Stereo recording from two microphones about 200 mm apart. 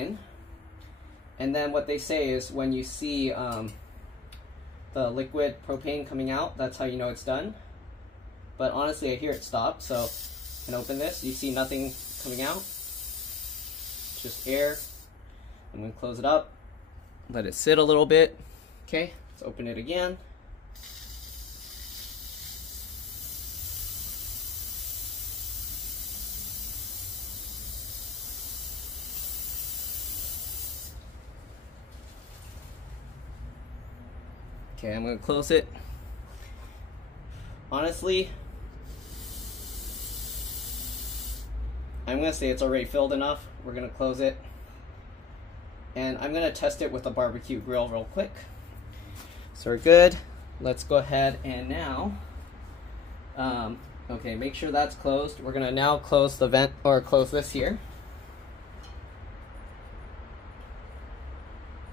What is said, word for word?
And then what they say is when you see um, the liquid propane coming out, that's how you know it's done. But honestly, I hear it stop, so I can open this. You see nothing coming out, it's just air. I'm going to close it up, let it sit a little bit. Okay, let's open it again. Okay, I'm going to close it. Honestly, I'm going to say it's already filled enough. We're going to close it. And I'm going to test it with a barbecue grill real quick. So we're good. Let's go ahead and now, um, okay, make sure that's closed. We're going to now close the vent, or close this here.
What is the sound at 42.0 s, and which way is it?
Speech, 35° left (ahead or behind).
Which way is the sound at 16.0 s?
30° left (ahead or behind).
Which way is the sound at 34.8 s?
45° left (ahead or behind).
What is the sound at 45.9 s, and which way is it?
Speech, 35° left (ahead or behind).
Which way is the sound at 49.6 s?
15° left (ahead or behind).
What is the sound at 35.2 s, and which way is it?
Speech, 65° left (ahead or behind).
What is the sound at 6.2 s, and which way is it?
Speech, 30° left (ahead or behind).